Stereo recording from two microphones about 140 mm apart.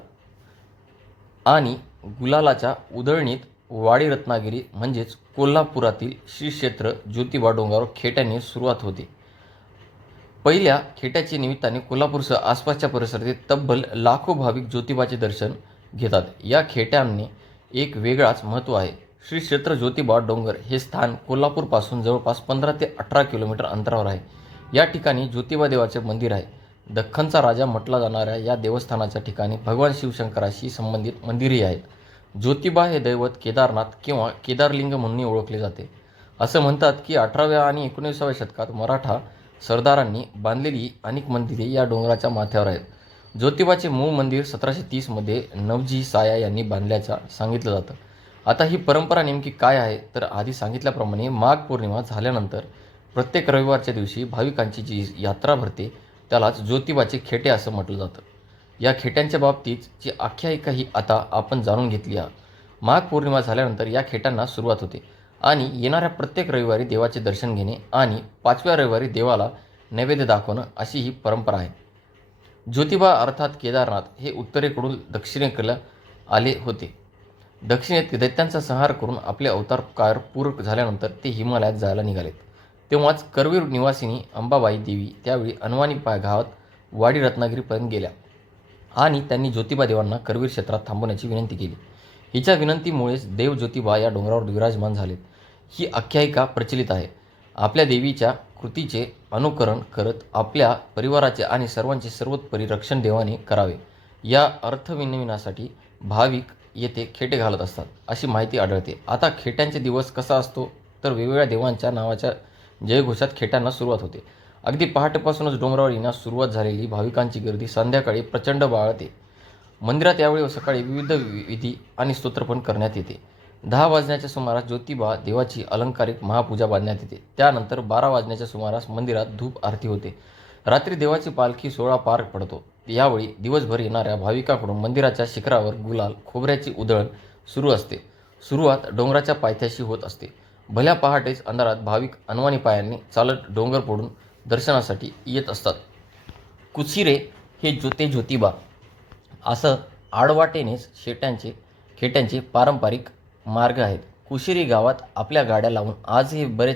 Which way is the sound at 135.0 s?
Centre (ahead or behind).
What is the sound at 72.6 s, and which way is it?
Speech, centre (ahead or behind).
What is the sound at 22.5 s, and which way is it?
Speech, 5° right (ahead or behind).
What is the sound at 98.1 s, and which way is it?
Speech, centre (ahead or behind).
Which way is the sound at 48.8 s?
Centre (ahead or behind).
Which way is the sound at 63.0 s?
Centre (ahead or behind).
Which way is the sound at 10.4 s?
Centre (ahead or behind).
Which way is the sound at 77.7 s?
Centre (ahead or behind).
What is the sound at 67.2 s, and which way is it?
Speech, centre (ahead or behind).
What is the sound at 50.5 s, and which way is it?
Speech, centre (ahead or behind).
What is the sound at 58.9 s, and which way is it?
Speech, centre (ahead or behind).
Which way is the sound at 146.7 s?
Centre (ahead or behind).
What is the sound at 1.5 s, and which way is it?
Speech, centre (ahead or behind).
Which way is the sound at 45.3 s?
Centre (ahead or behind).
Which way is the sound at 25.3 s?
5° right (ahead or behind).